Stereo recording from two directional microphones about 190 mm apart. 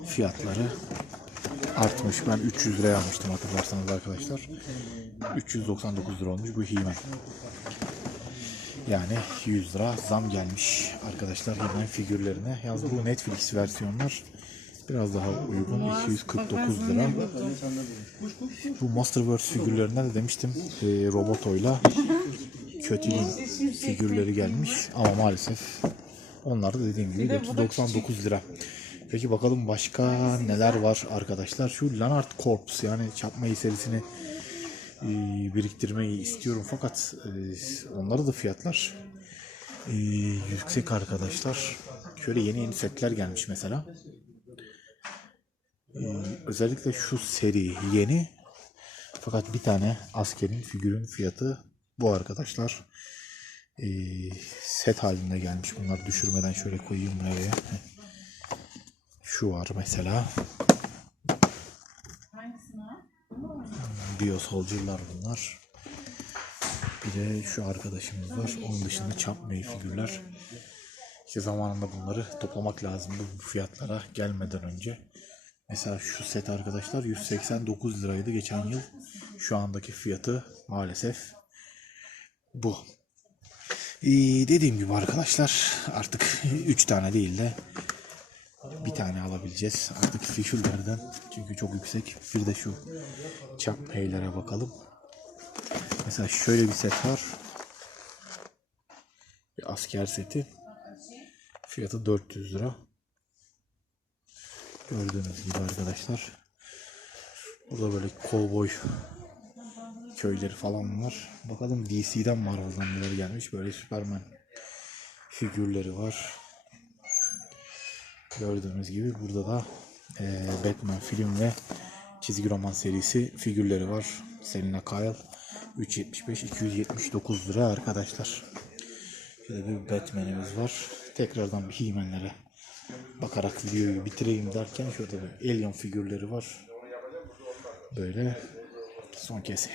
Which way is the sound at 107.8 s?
25° left (ahead or behind).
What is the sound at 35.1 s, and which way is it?
Speech, 30° left (ahead or behind).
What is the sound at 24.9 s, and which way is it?
Speech, 40° left (ahead or behind).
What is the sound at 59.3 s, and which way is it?
Speech, 30° left (ahead or behind).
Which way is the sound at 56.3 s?
35° left (ahead or behind).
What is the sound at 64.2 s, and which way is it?
Speech, 25° left (ahead or behind).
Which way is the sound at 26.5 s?
50° left (ahead or behind).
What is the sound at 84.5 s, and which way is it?
Speech, 40° left (ahead or behind).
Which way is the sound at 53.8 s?
20° left (ahead or behind).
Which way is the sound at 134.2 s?
20° left (ahead or behind).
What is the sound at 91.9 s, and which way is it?
Speech, 30° left (ahead or behind).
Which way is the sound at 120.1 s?
30° left (ahead or behind).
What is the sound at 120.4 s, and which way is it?
Speech, 20° left (ahead or behind).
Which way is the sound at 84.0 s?
45° left (ahead or behind).